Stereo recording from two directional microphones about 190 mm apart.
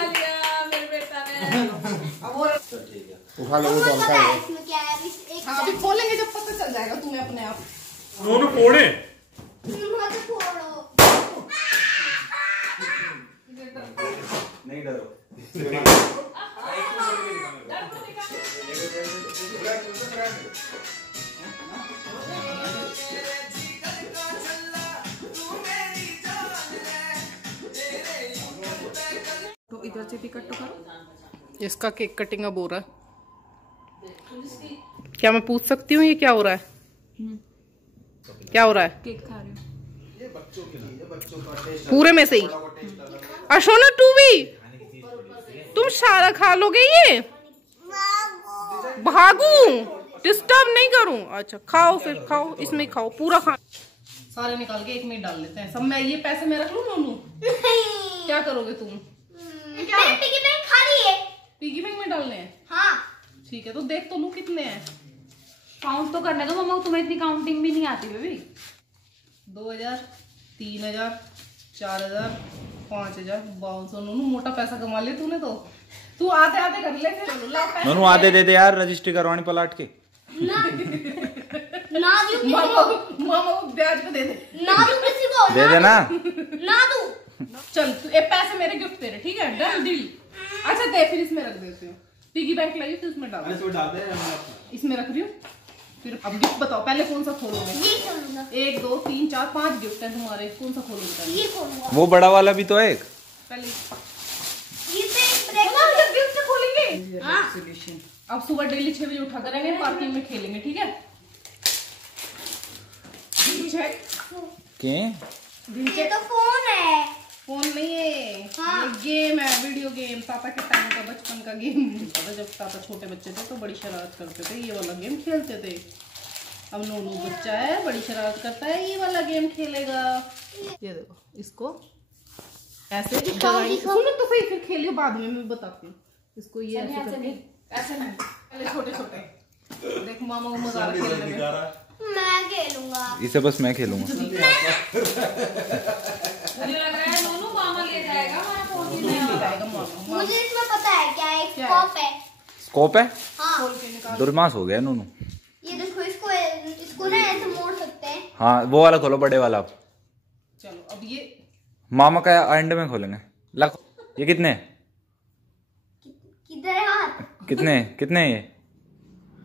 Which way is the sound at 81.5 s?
10° left (ahead or behind).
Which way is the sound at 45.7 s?
10° right (ahead or behind).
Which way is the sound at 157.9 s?
15° right (ahead or behind).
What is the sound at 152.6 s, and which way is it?
Speech, 20° right (ahead or behind).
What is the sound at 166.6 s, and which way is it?
Child singing, centre (ahead or behind).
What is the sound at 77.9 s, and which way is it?
A man's voice, 25° right (ahead or behind).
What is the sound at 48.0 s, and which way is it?
Child singing, 20° right (ahead or behind).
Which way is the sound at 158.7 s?
Centre (ahead or behind).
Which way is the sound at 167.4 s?
10° right (ahead or behind).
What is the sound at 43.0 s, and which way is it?
A woman's voice, 5° right (ahead or behind).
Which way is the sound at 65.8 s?
Centre (ahead or behind).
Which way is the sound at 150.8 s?
10° right (ahead or behind).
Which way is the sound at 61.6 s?
10° left (ahead or behind).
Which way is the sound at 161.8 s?
15° right (ahead or behind).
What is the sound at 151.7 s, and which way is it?
Speech, 5° right (ahead or behind).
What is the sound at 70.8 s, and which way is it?
A woman's voice, centre (ahead or behind).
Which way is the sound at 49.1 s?
10° right (ahead or behind).